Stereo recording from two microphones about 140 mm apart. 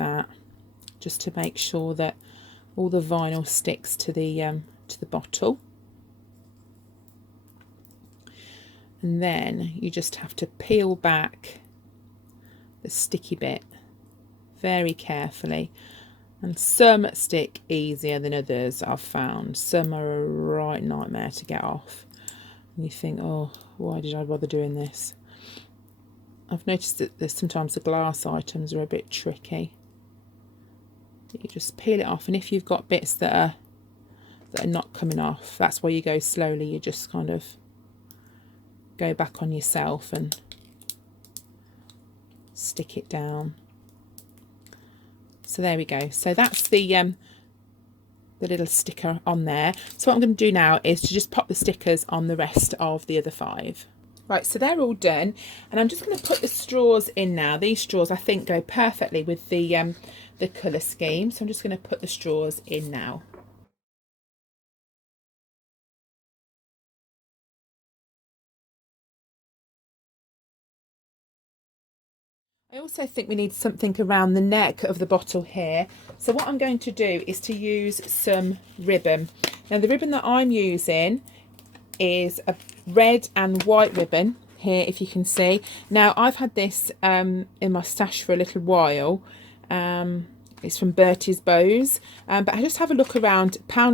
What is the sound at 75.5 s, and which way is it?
Speech, 55° left (ahead or behind).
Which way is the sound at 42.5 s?
45° left (ahead or behind).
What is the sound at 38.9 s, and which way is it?
Speech, 45° left (ahead or behind).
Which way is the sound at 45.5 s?
45° left (ahead or behind).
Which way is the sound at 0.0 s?
50° left (ahead or behind).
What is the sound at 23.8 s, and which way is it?
Speech, 45° left (ahead or behind).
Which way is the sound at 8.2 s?
50° left (ahead or behind).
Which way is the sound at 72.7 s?
30° left (ahead or behind).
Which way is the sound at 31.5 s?
50° left (ahead or behind).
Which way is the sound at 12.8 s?
50° left (ahead or behind).